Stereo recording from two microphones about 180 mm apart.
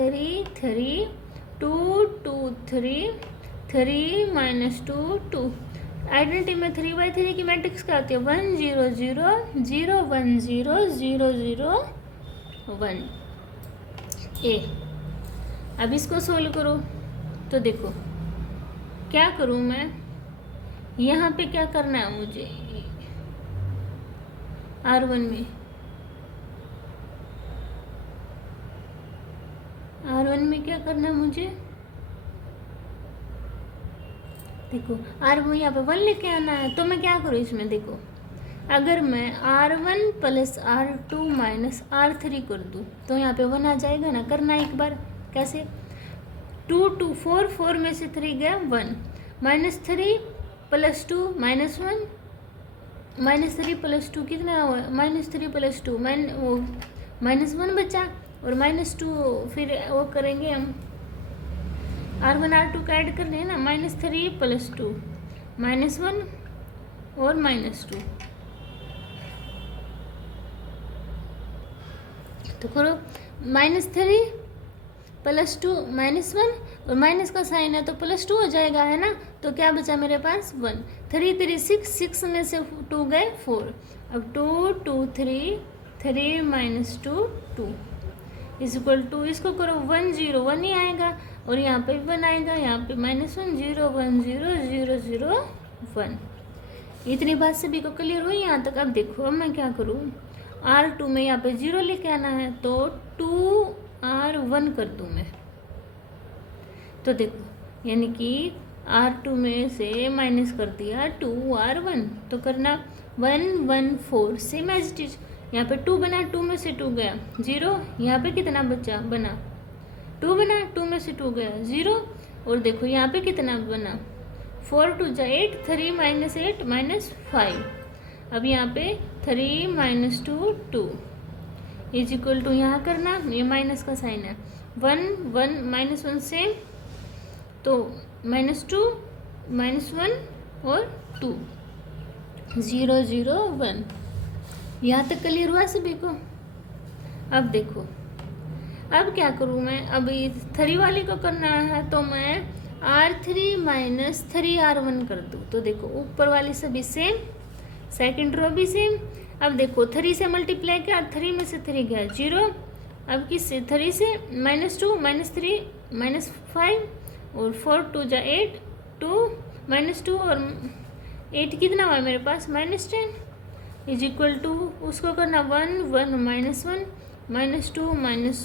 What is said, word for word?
three, three, two, two, three, three minus two, two. Identity में three by three की matrix क्या होती है? One zero zero zero one zero zero zero one ए। अब इसको solve करो तो देखो क्या करूँ मैं, यहाँ पे क्या करना है मुझे आर वन में, आर वन में क्या करना है मुझे, देखो आर वन यहाँ पे वन लेके आना है। तो मैं क्या करूँ इसमें, देखो अगर मैं are one plus are to minus are three कर दूँ तो यहाँ पे वन आ जाएगा ना। करना एक बार कैसे, टू टू फोर, फोर में से थ्री गया one, minus three plus two minus one, minus three plus two कितना हुआ, minus three plus two mine वो माइनस वन बचा, और माइनस टू फिर वो करेंगे हम आर वन आर टू का ऐड करने हैं ना, minus three plus two minus one और माइनस टू। तो करो minus three plus two minus one, और माइनस का साइन है तो प्लस टू हो जाएगा, है ना। तो क्या बचा मेरे पास one, three three six, six में से टू गए फोर। अब to to three, three minus two two is equal to, इसको करो वन जीरो वन ही आएगा, और यहाँ पे वन आएगा, यहाँ पे minus one, zero one zero zero zero one. इतनी बात सभी को क्लियर हुई यहाँ तक। अब देखो अब मैं क्या करूँ, आर टू में यहाँ पे जीरो लेके आना है तो टू आर वन कर दूँ मैं। तो देखो यानी कि आर टू में से माइनस कर दिया टू आर वन, तो करना one one four, same as it is. यहाँ पे टू बना, टू में से टू गया जीरो, यहाँ पे कितना बचा बना टू बना, टू में से टू गया जीरो, और देखो यहाँ पे कितना बना फोर टू जा eight, three minus eight minus five. अब यहाँ पे three minus two two is equal to, यहाँ करना ये माइनस का साइन है, one one minus one same, तो माइनस टू माइनस वन और टू, ज़ीरो ज़ीरो वन। यहाँ तक क्लियर हुआ सभी को। अब देखो अब क्या करूँ मैं, अब थ्री वाली को करना है तो मैं are three minus three are one कर दूँ। तो देखो ऊपर वाली सभी सेम, सेकंड रो भी सेम। अब देखो थ्री से मल्टीप्लाई किया, थ्री में से थ्री गया जीरो, अब किससे थ्री से minus two minus three minus five, और फोर टू जा एट, टू माइनस टू और एट कितना हुआ मेरे पास minus ten is equal to, उसको करना one one minus one minus two minus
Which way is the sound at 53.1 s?
55° left (ahead or behind).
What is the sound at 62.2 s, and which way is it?
A woman's voice, 55° left (ahead or behind).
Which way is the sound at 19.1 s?
55° left (ahead or behind).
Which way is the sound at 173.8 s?
55° left (ahead or behind).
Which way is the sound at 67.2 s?
60° left (ahead or behind).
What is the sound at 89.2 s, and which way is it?
A woman's voice, 55° left (ahead or behind).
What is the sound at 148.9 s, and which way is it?
A woman's voice, 50° left (ahead or behind).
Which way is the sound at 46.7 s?
55° left (ahead or behind).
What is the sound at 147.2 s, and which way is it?
A woman's voice, 55° left (ahead or behind).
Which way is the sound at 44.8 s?
55° left (ahead or behind).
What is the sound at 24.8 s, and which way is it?
A woman's voice, 55° left (ahead or behind).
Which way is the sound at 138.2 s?
55° left (ahead or behind).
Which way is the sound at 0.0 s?
55° left (ahead or behind).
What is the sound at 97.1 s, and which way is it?
A woman's voice, 45° left (ahead or behind).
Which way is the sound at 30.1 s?
55° left (ahead or behind).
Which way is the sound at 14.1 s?
60° left (ahead or behind).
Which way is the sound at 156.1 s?
55° left (ahead or behind).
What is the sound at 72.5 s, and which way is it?
A woman's voice, 55° left (ahead or behind).